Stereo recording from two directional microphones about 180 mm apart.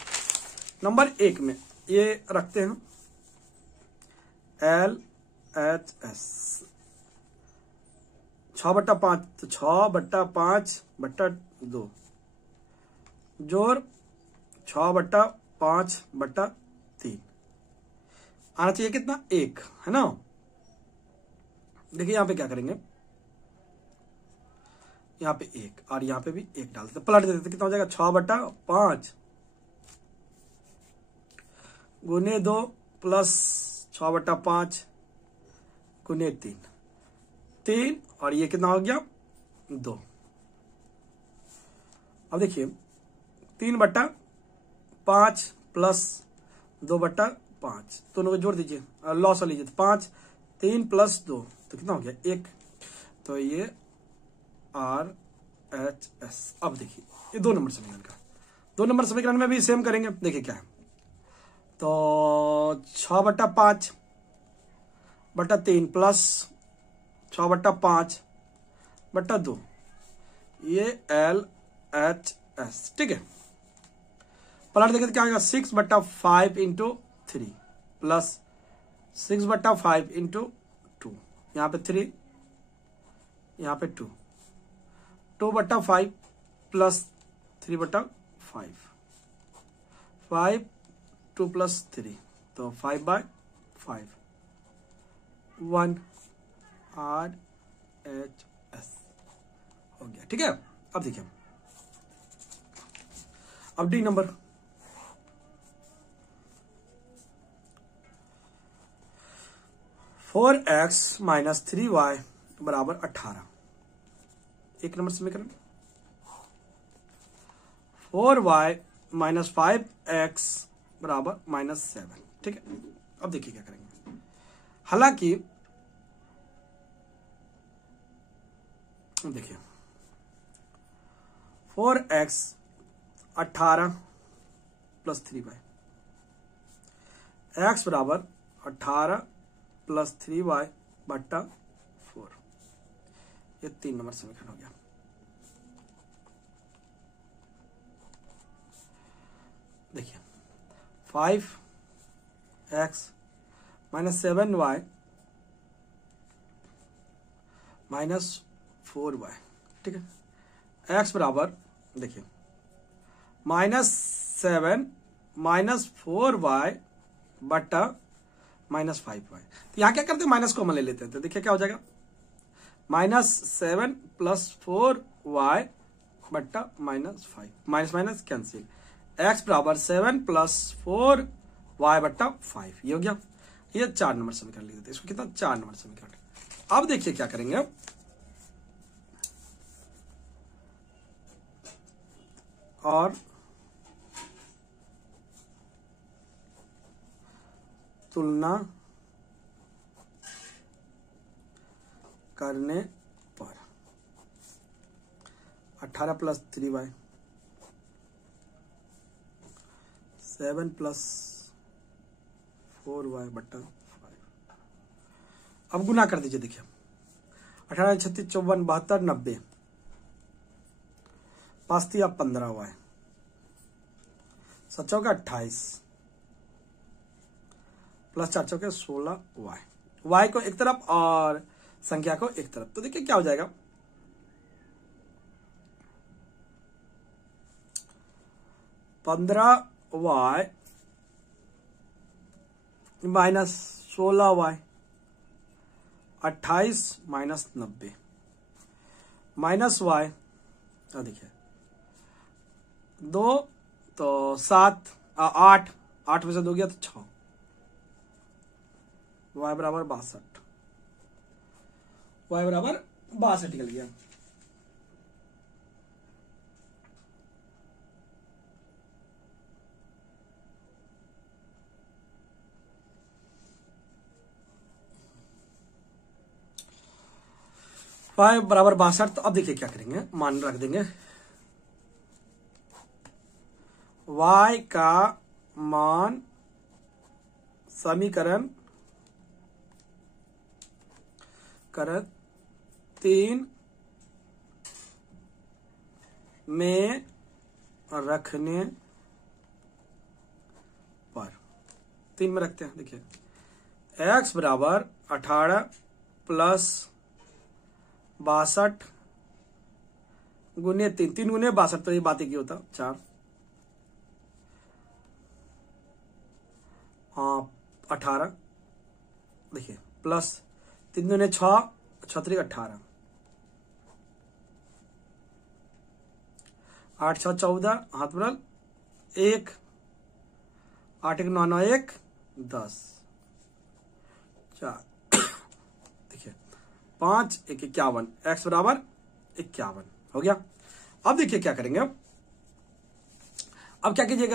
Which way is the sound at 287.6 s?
15° right (ahead or behind).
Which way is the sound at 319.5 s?
10° right (ahead or behind).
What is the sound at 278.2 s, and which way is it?
Speech, 5° right (ahead or behind).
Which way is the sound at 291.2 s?
10° right (ahead or behind).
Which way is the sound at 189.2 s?
20° right (ahead or behind).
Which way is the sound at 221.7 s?
15° right (ahead or behind).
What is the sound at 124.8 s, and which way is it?
Speech, centre (ahead or behind).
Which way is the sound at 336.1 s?
10° right (ahead or behind).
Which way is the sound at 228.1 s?
15° right (ahead or behind).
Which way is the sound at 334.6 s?
10° right (ahead or behind).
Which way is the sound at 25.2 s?
5° right (ahead or behind).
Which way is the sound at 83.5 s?
5° right (ahead or behind).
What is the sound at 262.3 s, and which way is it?
Speech, 30° left (ahead or behind).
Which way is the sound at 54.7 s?
5° right (ahead or behind).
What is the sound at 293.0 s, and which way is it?
Speech, 10° right (ahead or behind).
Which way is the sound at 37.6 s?
10° right (ahead or behind).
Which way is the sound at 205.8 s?
20° right (ahead or behind).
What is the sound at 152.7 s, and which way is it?
A man's voice, 5° right (ahead or behind).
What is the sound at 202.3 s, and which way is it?
Speech, 20° right (ahead or behind).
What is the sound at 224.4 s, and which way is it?
Speech, 15° right (ahead or behind).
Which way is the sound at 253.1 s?
5° right (ahead or behind).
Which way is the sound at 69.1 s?
5° right (ahead or behind).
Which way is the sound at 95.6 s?
10° right (ahead or behind).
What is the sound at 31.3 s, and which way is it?
Speech, 10° right (ahead or behind).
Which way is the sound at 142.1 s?
5° right (ahead or behind).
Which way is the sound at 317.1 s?
10° right (ahead or behind).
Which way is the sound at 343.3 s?
Centre (ahead or behind).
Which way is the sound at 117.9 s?
5° right (ahead or behind).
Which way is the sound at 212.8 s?
15° right (ahead or behind).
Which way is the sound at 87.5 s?
5° right (ahead or behind).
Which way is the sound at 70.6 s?
Centre (ahead or behind).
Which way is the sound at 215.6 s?
5° right (ahead or behind).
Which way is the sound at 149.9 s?
5° right (ahead or behind).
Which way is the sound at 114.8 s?
10° right (ahead or behind).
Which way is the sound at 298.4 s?
15° right (ahead or behind).